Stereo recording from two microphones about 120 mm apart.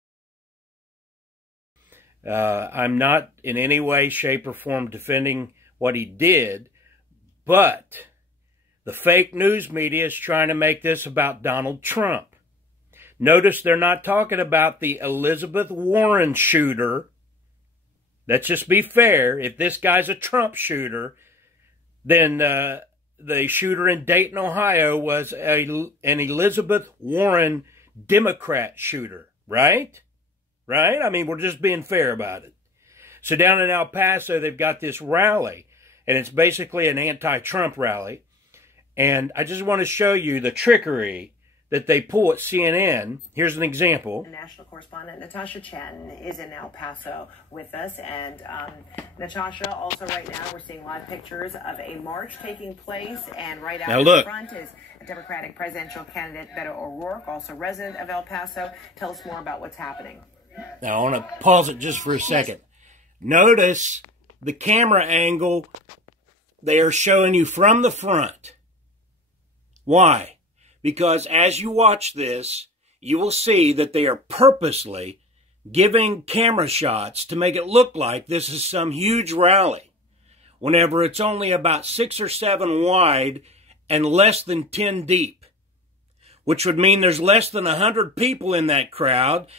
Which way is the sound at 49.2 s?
40° left (ahead or behind).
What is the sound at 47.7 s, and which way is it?
Speech, 55° left (ahead or behind).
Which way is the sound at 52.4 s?
40° left (ahead or behind).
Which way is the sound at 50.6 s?
40° left (ahead or behind).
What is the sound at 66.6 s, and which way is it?
Speech, 70° right (ahead or behind).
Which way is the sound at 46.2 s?
35° left (ahead or behind).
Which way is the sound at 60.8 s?
90° right.